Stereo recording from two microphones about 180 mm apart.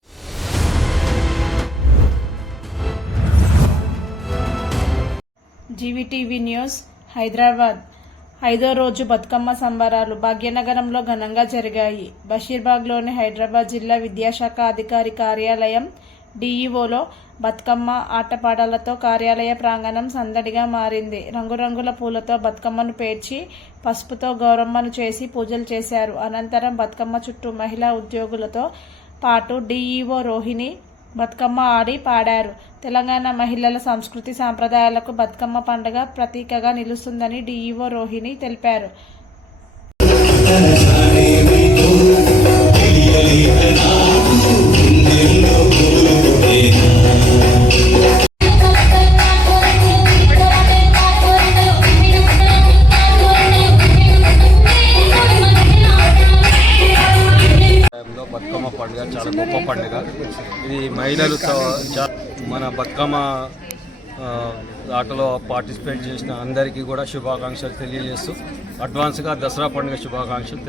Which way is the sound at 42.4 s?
40° left (ahead or behind).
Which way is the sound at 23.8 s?
30° left (ahead or behind).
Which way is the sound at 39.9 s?
45° left (ahead or behind).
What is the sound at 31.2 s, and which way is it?
A woman's voice, 30° left (ahead or behind).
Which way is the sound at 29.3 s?
5° right (ahead or behind).